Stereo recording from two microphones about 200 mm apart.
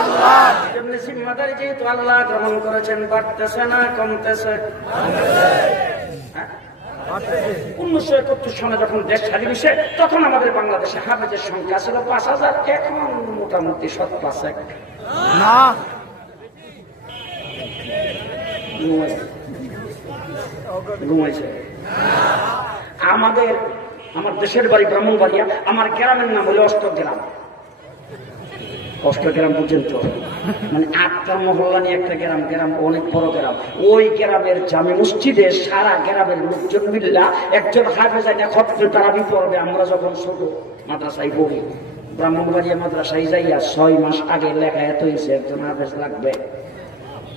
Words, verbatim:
যেমনি জিম্মাদারি যেহেতু আল্লাহ গ্রহণ করেছেন, বাড়তেছে না কমতেছে? উনিশশো একাত্তর সালে যখন দেশ স্বাধীন হয়েছে তখন আমাদের বাংলাদেশে হাফেজের সংখ্যা ছিল পাঁচ হাজার, এখন মোটামুটি শত পাঁচ এক না। ঘুমাইছে আমাদের আমার দেশের বাড়ি ব্রাহ্মণবাড়িয়া, আমার গ্রামের নাম হলো অষ্টগ্রাম। অষ্টগ্রাম পর্যন্ত মানে আটটা মহল্লা নিয়ে একটা গ্রাম, গ্রাম অনেক বড় গ্রাম। ওই গ্রামের জামে মসজিদে সারা গ্রামের লোকজন মিল্লা একজন হাফেজ আইনা খতমে তারাবি পড়বে। আমরা যখন ছোট মাদ্রাসায় পড়ি, ব্রাহ্মণবাড়িয়া মাদ্রাসায় যাইয়া ছয় মাস আগে লেখা এত হয়েছে একজন হাফেজ লাগবে।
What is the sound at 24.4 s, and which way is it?
A man's voice, 55° left (ahead or behind).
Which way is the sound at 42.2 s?
55° left (ahead or behind).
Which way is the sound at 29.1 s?
50° left (ahead or behind).